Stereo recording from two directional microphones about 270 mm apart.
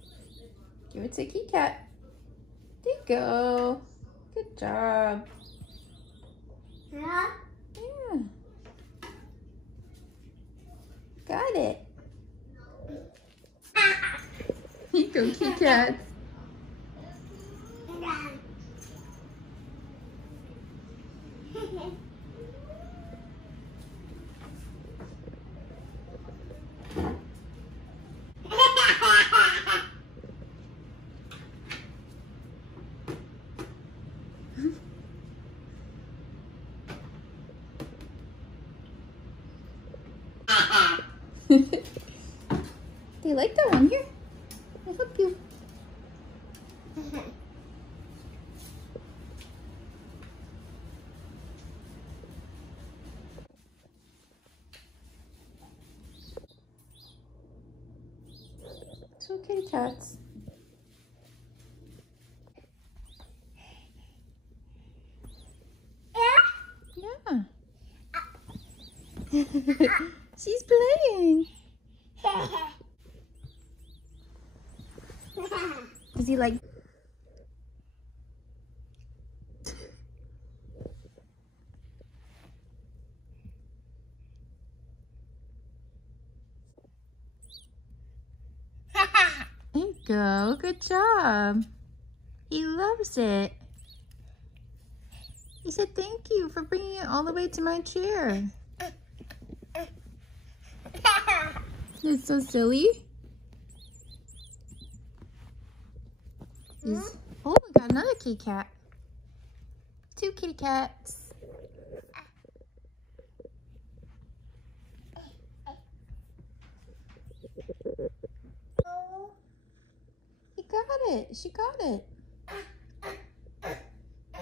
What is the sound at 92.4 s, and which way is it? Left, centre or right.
A woman's voice, right.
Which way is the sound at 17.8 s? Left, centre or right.
Centre.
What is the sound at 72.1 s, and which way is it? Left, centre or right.
Laughter, right.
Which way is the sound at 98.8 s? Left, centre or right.
Centre.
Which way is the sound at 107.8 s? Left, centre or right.
Centre.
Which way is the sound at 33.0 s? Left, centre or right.
Centre.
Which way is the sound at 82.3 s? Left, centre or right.
Centre.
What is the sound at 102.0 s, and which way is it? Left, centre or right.
A woman's voice, right.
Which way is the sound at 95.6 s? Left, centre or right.
Right.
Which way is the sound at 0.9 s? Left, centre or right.
Centre.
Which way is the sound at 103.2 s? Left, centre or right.
Centre.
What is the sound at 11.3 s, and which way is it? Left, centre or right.
Speech, centre.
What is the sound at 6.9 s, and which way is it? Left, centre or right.
Speech, centre.